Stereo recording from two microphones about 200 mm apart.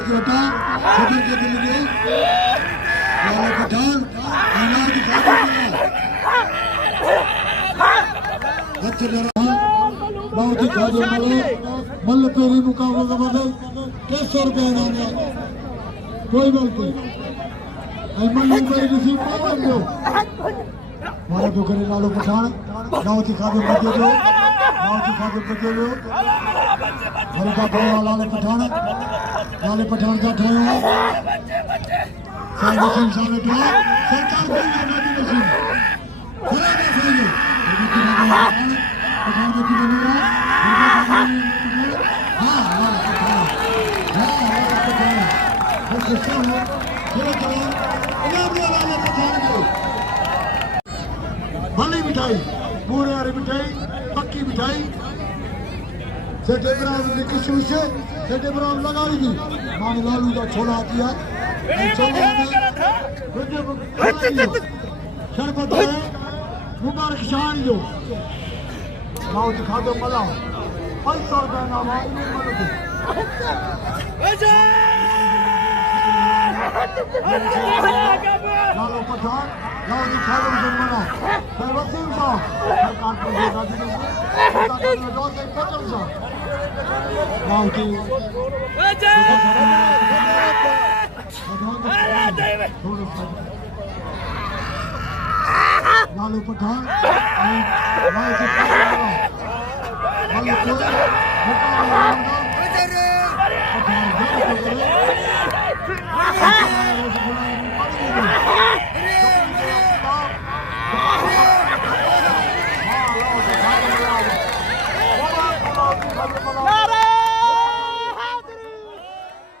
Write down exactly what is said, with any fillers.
बहुत ही खाजे वाले मल तेरी मुकाबला जबरदस्त कैसे रुपए आएंगे कोई गलती अहमद भाई किसी पावन दो मारा तो करे लालो पठान बहुत ही खाजे बचे दो बहुत ही खाजे बचे दो हरे का बोला लालो पठान लालो पठान का ठाया सारे संसार का सरकार को आजादी नसीब खड़ा कर देंगे पठान को बनेगा हाँ हाँ पठान हाँ पठान बस ऐसा हो चलो चलो इनाम दिया लालो पठान को भली मिठाई पूरे हरी मिठाई पक्की मिठाई सेठे ब्राह्मण की किस्म से सेठे ब्राह्मण लगा ली मान लालू का छोड़ा किया शरबत है मुबारक शान जो बहुत खादो मला पाँच सौ रुपये नाम लालो पठान लालू खादो से मना सर वसीम साहब सरकार को देगा बहुत ही लालू पठान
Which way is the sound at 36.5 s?
50° right (ahead or behind).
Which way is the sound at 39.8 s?
55° right (ahead or behind).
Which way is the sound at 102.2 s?
45° right (ahead or behind).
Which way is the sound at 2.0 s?
5° left (ahead or behind).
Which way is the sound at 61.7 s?
50° right (ahead or behind).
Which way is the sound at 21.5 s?
30° right (ahead or behind).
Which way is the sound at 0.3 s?
60° right (ahead or behind).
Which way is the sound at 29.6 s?
25° right (ahead or behind).